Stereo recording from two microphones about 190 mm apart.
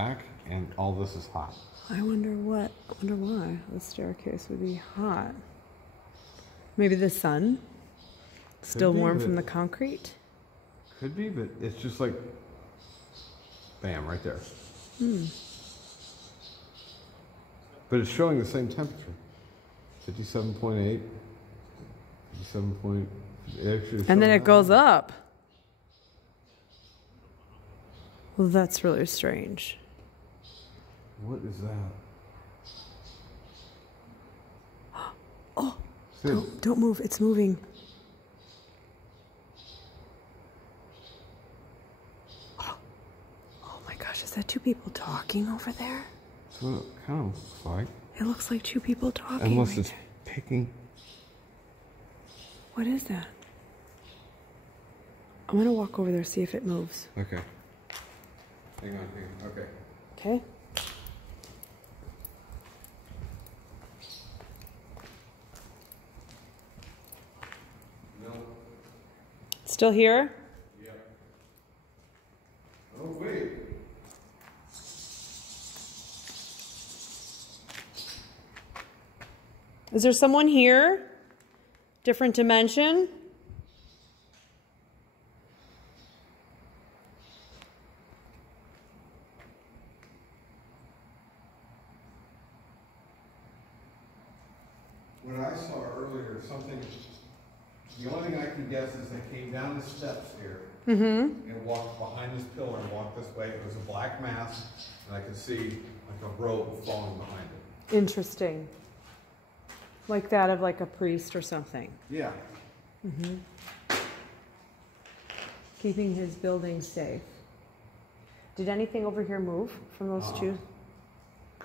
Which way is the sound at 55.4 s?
10° right (ahead or behind).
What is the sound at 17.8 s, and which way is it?
Speech, 10° right (ahead or behind).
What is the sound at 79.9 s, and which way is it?
Speech, 25° left (ahead or behind).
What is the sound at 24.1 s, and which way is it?
A woman's voice, 65° left (ahead or behind).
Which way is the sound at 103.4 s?
20° right (ahead or behind).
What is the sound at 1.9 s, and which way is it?
Speech, 55° left (ahead or behind).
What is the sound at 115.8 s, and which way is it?
Speech, 60° left (ahead or behind).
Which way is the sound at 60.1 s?
25° left (ahead or behind).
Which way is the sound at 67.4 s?
5° left (ahead or behind).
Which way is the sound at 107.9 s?
15° left (ahead or behind).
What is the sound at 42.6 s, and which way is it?
Throat clearing, 15° left (ahead or behind).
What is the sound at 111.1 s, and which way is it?
Speech, 65° left (ahead or behind).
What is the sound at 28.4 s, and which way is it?
A woman's voice, 60° left (ahead or behind).